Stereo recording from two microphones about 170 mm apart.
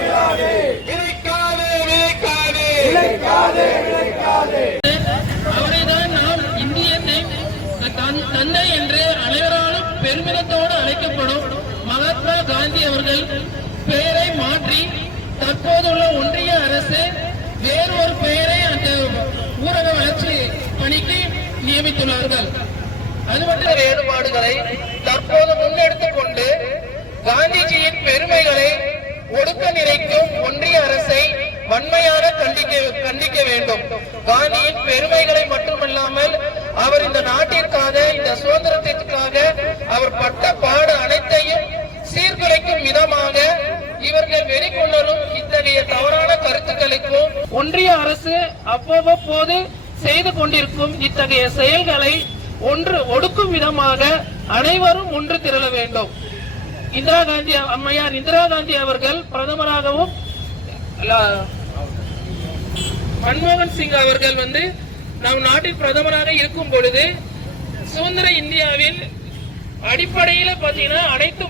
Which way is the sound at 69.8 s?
60° left (ahead or behind).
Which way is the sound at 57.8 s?
45° left (ahead or behind).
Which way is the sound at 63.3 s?
85° left.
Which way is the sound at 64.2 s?
75° left (ahead or behind).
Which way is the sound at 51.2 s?
45° left (ahead or behind).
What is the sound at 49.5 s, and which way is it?
A woman's voice, 45° left (ahead or behind).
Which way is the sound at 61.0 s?
60° left (ahead or behind).